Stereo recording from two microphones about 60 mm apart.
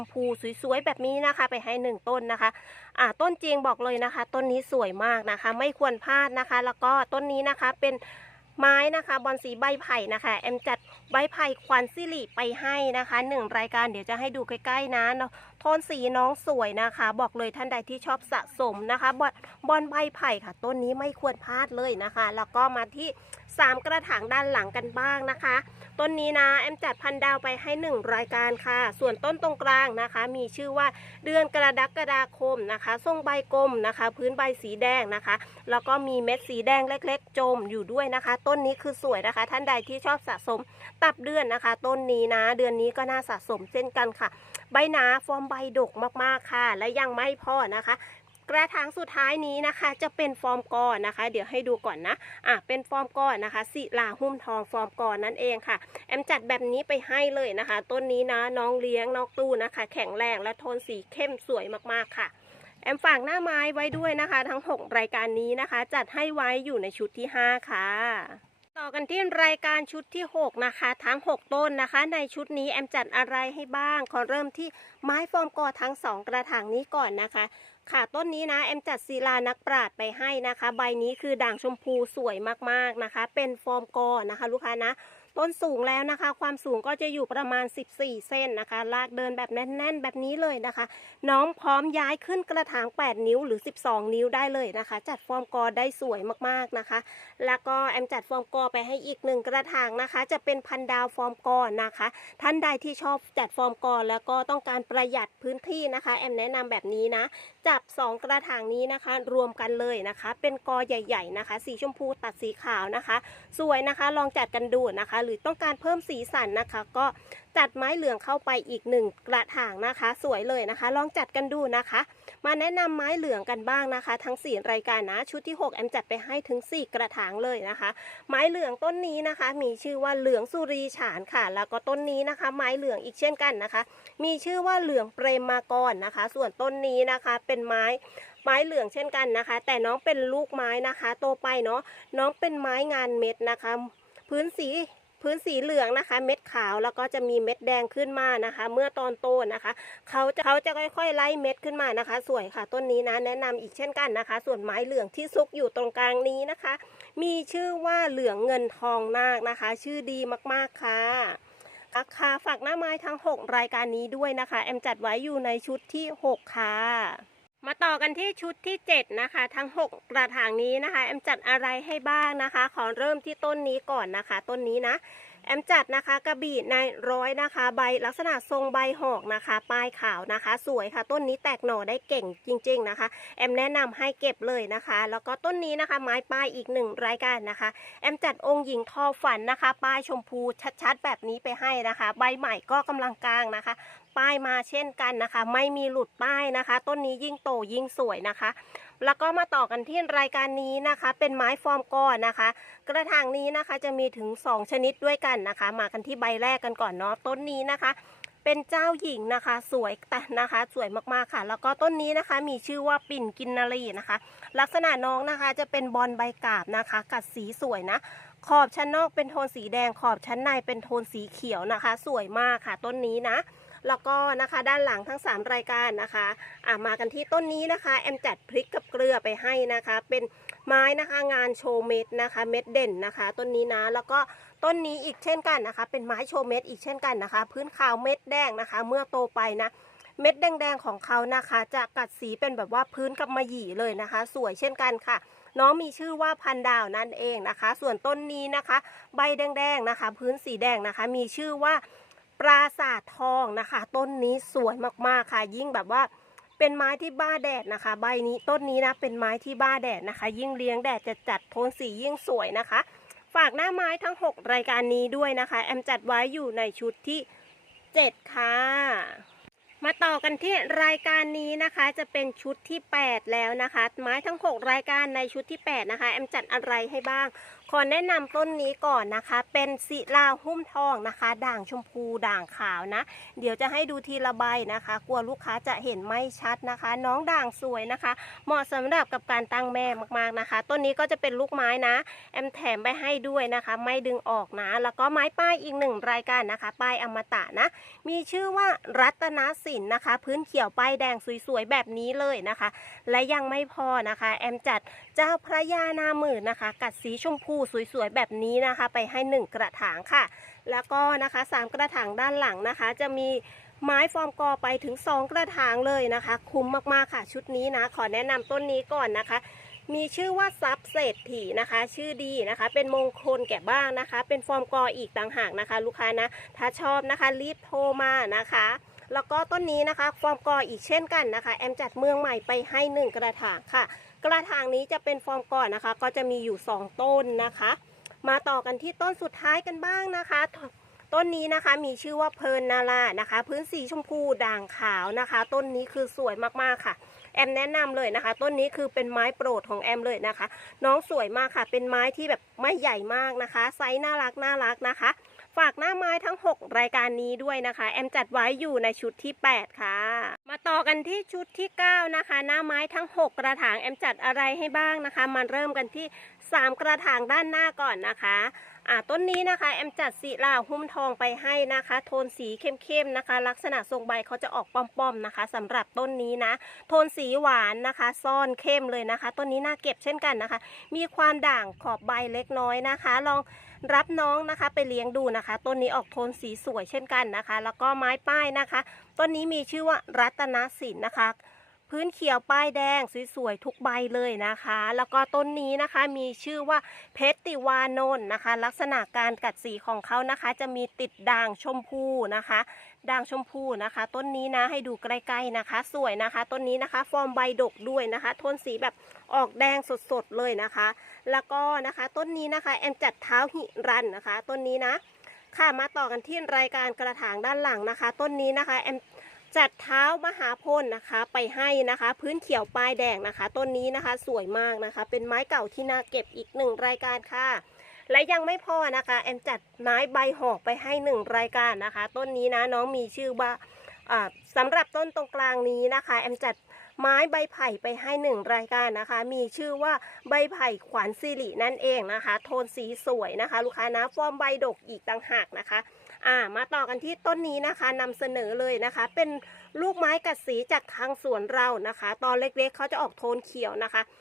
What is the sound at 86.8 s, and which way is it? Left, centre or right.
Speech, left.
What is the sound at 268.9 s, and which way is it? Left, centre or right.
Speech, left.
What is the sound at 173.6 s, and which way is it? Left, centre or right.
Speech, left.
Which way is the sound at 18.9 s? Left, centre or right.
Left.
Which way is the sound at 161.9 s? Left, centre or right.
Left.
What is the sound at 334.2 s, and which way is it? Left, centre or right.
Speech, left.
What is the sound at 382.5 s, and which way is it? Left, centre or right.
Speech, left.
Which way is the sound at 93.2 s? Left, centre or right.
Left.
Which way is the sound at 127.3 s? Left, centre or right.
Left.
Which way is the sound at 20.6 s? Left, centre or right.
Left.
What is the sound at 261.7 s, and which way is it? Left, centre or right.
A woman's voice, left.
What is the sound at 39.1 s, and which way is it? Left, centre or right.
Speech, left.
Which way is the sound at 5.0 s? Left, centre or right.
Centre.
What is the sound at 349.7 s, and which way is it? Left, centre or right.
Speech, left.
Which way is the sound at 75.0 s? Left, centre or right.
Left.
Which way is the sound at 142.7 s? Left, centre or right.
Left.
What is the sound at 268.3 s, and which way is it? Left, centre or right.
Speech, left.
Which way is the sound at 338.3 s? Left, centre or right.
Left.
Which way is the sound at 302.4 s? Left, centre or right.
Left.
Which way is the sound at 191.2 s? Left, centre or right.
Left.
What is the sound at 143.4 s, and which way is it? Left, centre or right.
A woman's voice, left.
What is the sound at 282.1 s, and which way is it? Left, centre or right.
Speech, left.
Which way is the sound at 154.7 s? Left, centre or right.
Left.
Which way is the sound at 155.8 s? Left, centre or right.
Left.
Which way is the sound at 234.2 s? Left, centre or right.
Left.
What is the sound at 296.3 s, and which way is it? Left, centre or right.
A woman's voice, left.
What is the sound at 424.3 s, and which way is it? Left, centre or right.
Speech, left.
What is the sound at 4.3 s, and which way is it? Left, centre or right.
Speech, centre.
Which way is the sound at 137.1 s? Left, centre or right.
Left.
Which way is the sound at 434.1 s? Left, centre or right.
Left.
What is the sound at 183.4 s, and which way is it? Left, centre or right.
Speech, left.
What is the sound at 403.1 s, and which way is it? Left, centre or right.
Speech, left.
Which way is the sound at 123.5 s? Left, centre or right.
Left.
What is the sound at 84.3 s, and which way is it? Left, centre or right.
Speech, left.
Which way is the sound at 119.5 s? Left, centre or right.
Left.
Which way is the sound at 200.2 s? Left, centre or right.
Left.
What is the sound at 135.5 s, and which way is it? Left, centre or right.
Speech, left.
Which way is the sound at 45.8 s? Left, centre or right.
Left.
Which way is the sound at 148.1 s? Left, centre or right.
Left.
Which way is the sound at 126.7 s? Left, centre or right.
Left.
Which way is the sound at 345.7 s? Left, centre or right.
Left.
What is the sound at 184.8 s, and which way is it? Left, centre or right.
Speech, left.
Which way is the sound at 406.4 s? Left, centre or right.
Left.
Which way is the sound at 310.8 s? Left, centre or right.
Left.